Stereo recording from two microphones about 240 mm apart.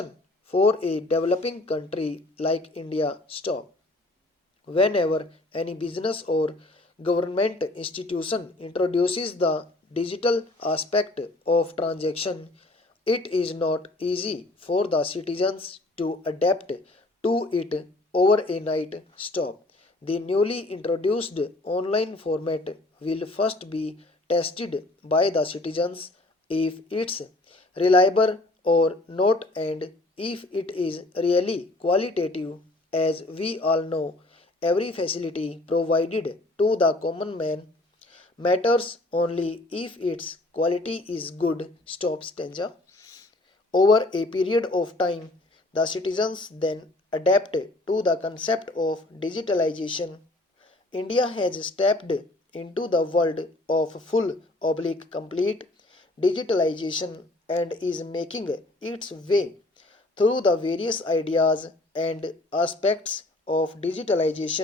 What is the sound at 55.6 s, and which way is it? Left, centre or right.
A woman's voice, centre.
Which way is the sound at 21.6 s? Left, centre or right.
Left.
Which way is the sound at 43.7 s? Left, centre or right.
Centre.